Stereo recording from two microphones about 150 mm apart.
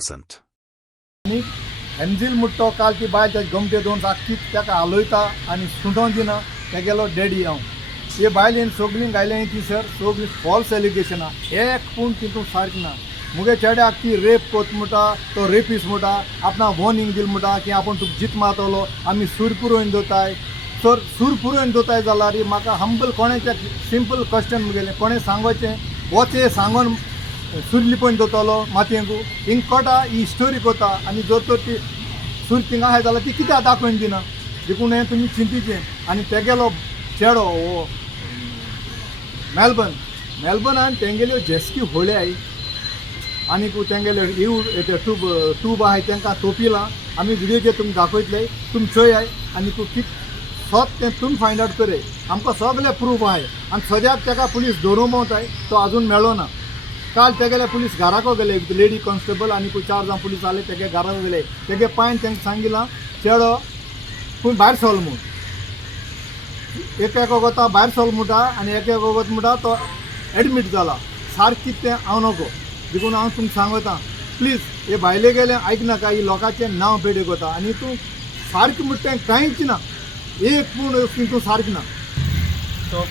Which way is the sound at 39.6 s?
25° right (ahead or behind).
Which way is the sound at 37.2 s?
25° right (ahead or behind).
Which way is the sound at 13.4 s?
25° right (ahead or behind).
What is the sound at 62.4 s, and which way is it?
Speech, 25° right (ahead or behind).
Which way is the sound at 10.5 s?
Centre (ahead or behind).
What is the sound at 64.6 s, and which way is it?
Speech, 20° right (ahead or behind).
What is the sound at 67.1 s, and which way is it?
Speech, 20° right (ahead or behind).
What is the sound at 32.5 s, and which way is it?
Speech, 25° right (ahead or behind).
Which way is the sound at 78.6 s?
25° right (ahead or behind).